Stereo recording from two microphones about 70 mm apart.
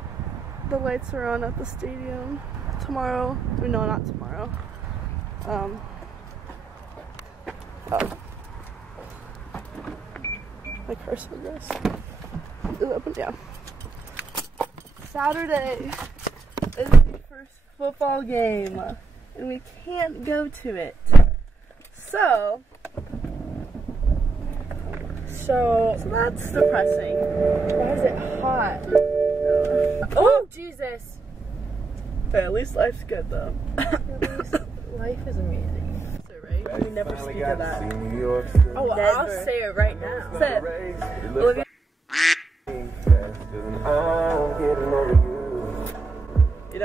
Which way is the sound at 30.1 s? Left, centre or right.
Right.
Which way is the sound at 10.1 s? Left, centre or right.
Centre.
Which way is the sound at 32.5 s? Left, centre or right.
Left.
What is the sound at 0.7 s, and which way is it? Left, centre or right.
Speech, centre.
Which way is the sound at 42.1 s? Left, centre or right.
Centre.